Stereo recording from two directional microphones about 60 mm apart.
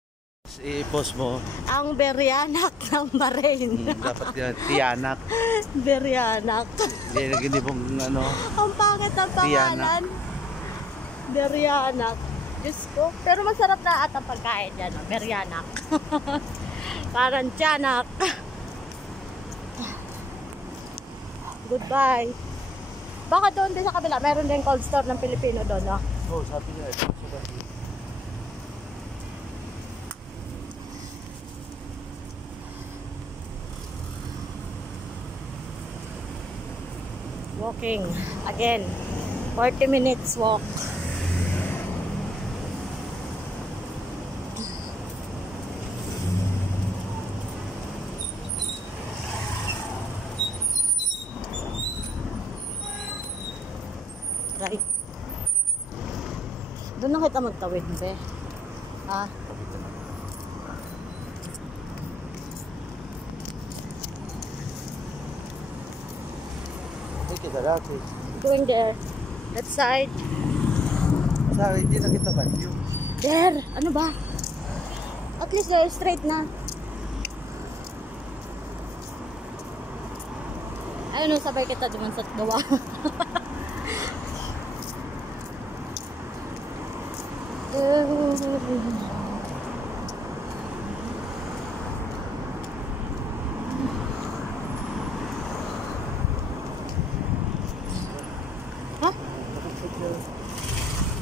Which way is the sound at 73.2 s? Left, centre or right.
Right.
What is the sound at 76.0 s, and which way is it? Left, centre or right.
Speech, right.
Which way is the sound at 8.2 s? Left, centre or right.
Left.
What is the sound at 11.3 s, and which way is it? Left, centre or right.
Speech, left.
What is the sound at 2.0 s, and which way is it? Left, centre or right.
A woman's voice, left.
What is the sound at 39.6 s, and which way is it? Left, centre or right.
Speech, right.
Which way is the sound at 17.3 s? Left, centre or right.
Right.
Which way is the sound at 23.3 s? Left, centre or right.
Right.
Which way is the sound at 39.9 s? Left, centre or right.
Right.